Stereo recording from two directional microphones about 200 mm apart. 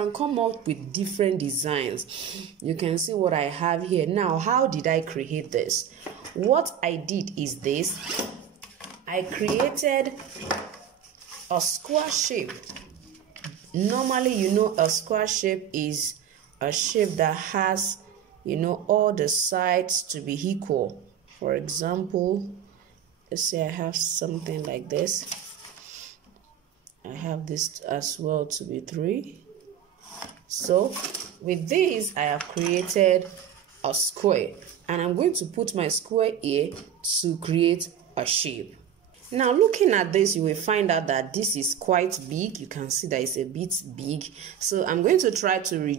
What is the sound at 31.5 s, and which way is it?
Speech, 40° right (ahead or behind).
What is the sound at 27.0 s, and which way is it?
Speech, 40° right (ahead or behind).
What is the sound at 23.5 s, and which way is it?
A woman's voice, 45° right (ahead or behind).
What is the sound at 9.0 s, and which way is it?
Speech, 40° right (ahead or behind).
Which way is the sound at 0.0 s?
30° right (ahead or behind).